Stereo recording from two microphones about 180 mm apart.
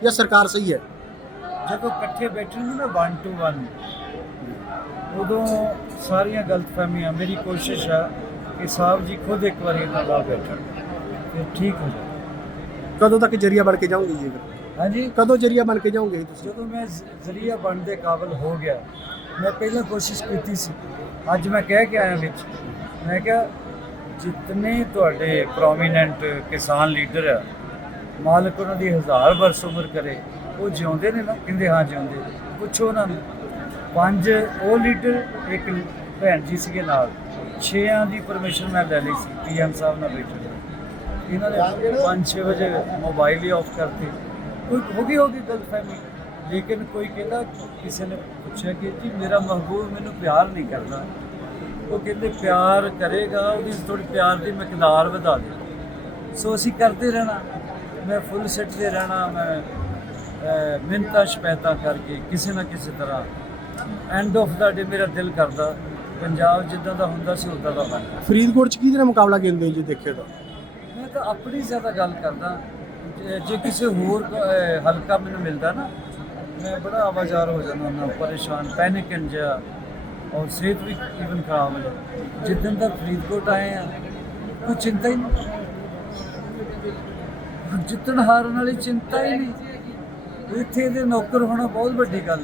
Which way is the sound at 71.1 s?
10° right (ahead or behind).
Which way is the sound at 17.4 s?
15° right (ahead or behind).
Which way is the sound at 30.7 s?
10° right (ahead or behind).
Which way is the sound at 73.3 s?
5° right (ahead or behind).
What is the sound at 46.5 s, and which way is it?
Speech, 10° right (ahead or behind).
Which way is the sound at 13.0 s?
15° right (ahead or behind).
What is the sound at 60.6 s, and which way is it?
Speech, 10° right (ahead or behind).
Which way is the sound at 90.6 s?
10° right (ahead or behind).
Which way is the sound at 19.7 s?
15° right (ahead or behind).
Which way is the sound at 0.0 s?
25° right (ahead or behind).